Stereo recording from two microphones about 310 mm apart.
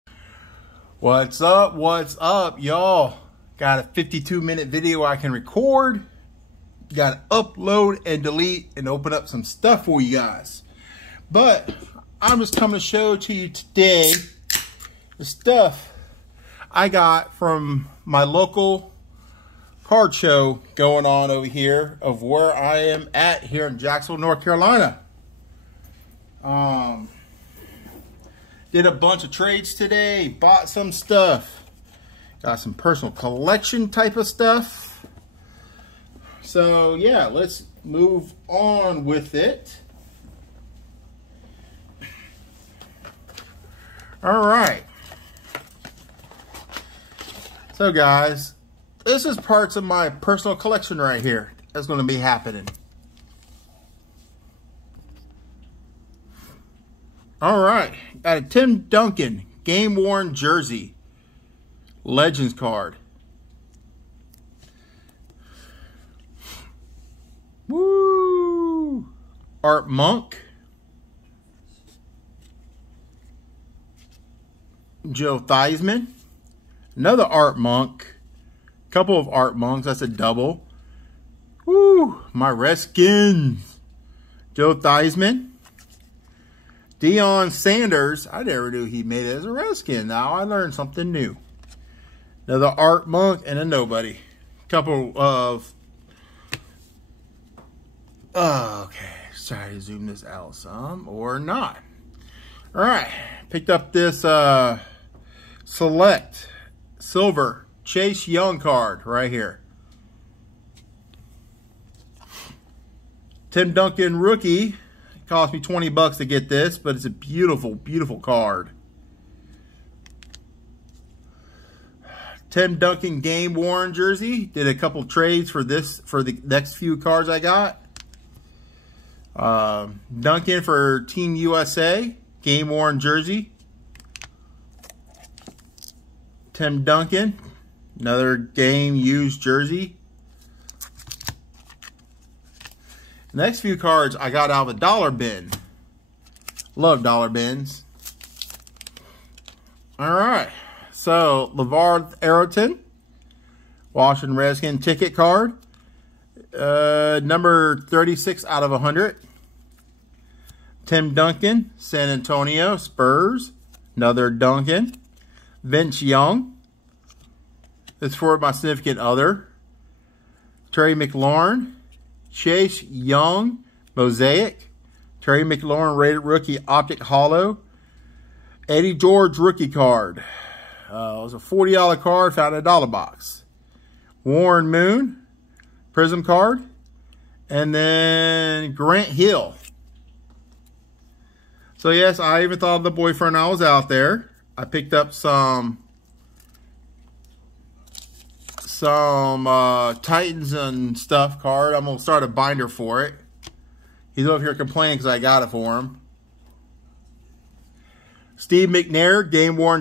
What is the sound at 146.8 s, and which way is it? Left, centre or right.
Speech, centre.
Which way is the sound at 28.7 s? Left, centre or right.
Left.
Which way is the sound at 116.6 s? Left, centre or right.
Centre.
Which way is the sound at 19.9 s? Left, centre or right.
Centre.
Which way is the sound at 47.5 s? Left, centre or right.
Centre.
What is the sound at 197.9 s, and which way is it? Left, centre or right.
Scissors, centre.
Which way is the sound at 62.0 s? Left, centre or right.
Centre.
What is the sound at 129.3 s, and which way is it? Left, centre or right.
Speech, centre.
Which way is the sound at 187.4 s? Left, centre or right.
Centre.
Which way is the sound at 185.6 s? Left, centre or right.
Centre.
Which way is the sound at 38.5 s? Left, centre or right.
Left.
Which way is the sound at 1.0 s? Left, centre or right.
Centre.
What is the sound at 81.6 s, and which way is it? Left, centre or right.
Speech, centre.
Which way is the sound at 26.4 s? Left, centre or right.
Left.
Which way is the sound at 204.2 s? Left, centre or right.
Centre.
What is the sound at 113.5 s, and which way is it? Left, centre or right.
Speech, centre.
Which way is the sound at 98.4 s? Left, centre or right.
Centre.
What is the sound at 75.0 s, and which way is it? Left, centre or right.
Speech, centre.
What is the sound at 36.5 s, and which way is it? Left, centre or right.
Speech, left.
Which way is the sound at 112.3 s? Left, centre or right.
Centre.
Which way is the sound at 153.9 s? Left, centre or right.
Centre.